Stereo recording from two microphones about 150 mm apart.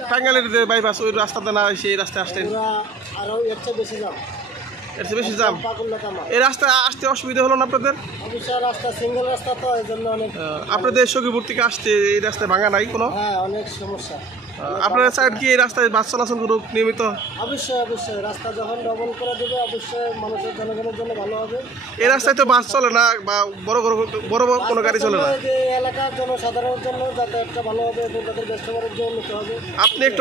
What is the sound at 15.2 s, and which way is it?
A man's voice, centre (ahead or behind).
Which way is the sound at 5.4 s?
10° right (ahead or behind).